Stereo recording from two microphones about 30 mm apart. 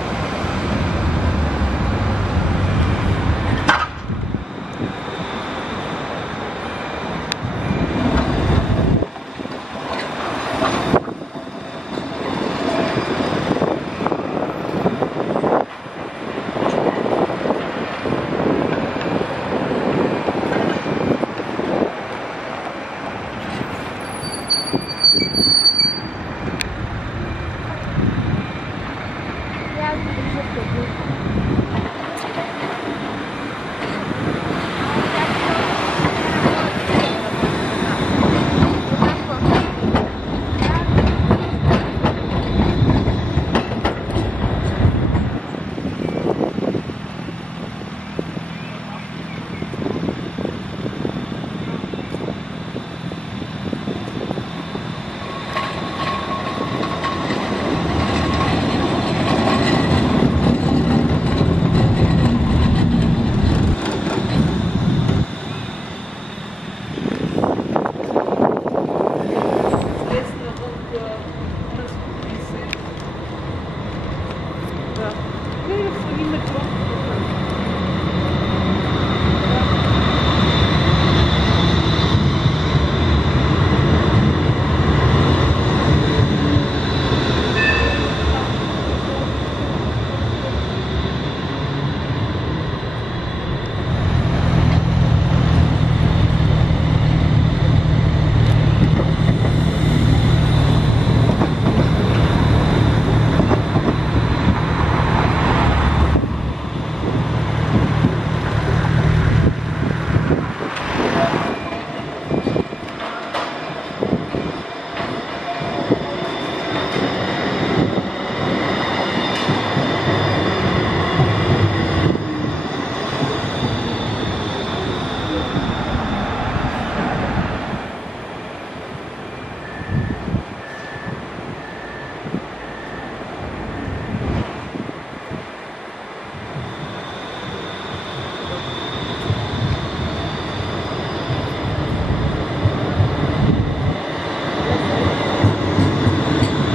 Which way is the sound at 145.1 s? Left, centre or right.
Left.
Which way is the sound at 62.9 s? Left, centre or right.
Left.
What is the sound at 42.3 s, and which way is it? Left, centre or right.
Train, left.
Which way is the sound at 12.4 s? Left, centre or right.
Centre.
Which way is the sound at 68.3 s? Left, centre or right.
Right.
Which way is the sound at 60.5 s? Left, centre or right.
Left.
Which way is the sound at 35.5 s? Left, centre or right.
Left.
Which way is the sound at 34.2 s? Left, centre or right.
Centre.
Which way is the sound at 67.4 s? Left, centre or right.
Right.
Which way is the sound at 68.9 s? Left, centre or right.
Centre.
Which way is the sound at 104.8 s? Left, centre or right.
Right.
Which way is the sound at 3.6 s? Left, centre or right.
Right.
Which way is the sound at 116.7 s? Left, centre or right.
Centre.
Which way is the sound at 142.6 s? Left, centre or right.
Centre.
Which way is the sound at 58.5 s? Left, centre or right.
Centre.